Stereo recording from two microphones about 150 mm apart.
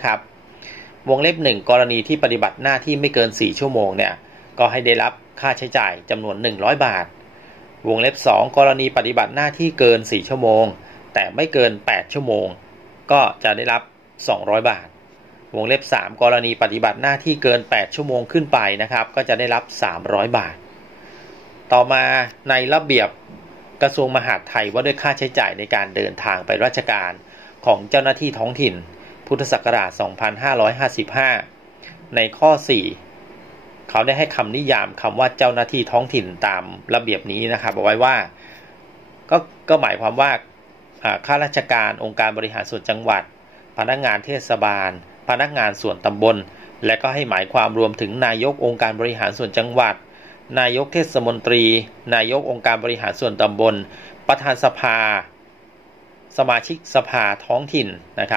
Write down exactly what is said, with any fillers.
ครับวงเล็บหนึ่งกรณีที่ปฏิบัติหน้าที่ไม่เกินสี่ชั่วโมงเนี่ยก็ให้ได้รับค่าใช้จ่ายจำนวนหนึ่งร้อยบาทวงเล็บสองกรณีปฏิบัติหน้าที่เกินสี่ชั่วโมงแต่ไม่เกินแปดชั่วโมงก็จะได้รับสองร้อยบาทวงเล็บสามกรณีปฏิบัติหน้าที่เกินแปดชั่วโมงขึ้นไปนะครับก็จะได้รับสามร้อยบาทต่อมาในระเบียบกระทรวงมหาดไทยว่าด้วยค่าใช้จ่ายในการเดินทางไปราชการของเจ้าหน้าที่ท้องถิ่นพุทธศักราชสองพันห้าร้อยห้าสิบห้าในข้อสี่เขาได้ให้คำนิยามคำว่าเจ้าหน้าที่ท้องถิ่นตามระเบียบนี้นะครับเอาไว้ว่าก็ก็หมายความว่าข้าราชการองค์การบริหารส่วนจังหวัดพนักงานเทศบาลพนักงานส่วนตำบลและก็ให้หมายความรวมถึงนายกองค์การบริหารส่วนจังหวัดนายกเทศมนตรีนายกองค์การบริหารส่วนตำบลประธานสภาสมาชิกสภาท้องถิ่นนะครับ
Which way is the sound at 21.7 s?
15° right (ahead or behind).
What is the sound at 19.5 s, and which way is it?
Speech, 15° right (ahead or behind).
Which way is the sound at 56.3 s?
10° right (ahead or behind).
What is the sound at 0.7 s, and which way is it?
Speech, 15° right (ahead or behind).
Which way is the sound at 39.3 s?
10° right (ahead or behind).